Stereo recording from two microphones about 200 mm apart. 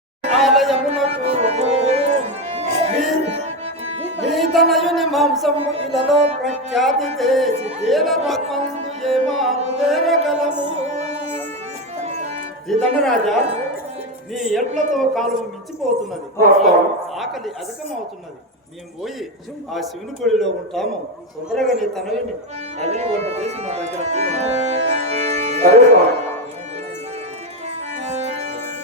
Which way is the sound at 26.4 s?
30° right (ahead or behind).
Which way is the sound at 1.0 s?
30° right (ahead or behind).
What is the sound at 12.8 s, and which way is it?
Music, centre (ahead or behind).